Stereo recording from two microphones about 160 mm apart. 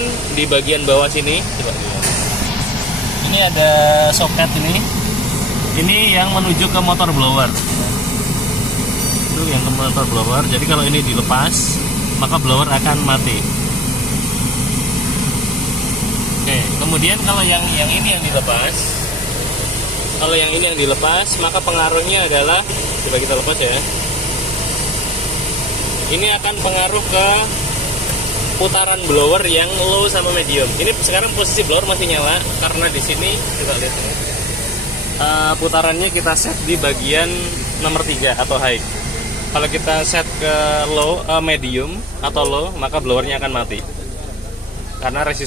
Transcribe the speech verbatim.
di bagian bawah sini coba lihat. Ini ada soket ini. Ini yang menuju ke motor blower. Itu yang ke motor blower. Jadi kalau ini dilepas, maka blower akan mati. Oke, kemudian kalau yang yang ini yang dilepas, kalau yang ini yang dilepas, maka pengaruhnya adalah, coba kita lepas ya. Ini akan pengaruh ke putaran blower yang low sama medium. Ini sekarang posisi blower masih nyala karena di sini kita lihat ini. Uh, putarannya kita set di bagian nomor tiga atau high. Kalau kita set ke low, uh, medium atau low, maka blowernya akan mati karena resisten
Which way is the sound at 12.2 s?
5° right (ahead or behind).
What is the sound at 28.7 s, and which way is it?
Speech, 40° left (ahead or behind).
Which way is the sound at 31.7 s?
45° left (ahead or behind).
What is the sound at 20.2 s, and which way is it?
Speech, 40° left (ahead or behind).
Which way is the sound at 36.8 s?
5° left (ahead or behind).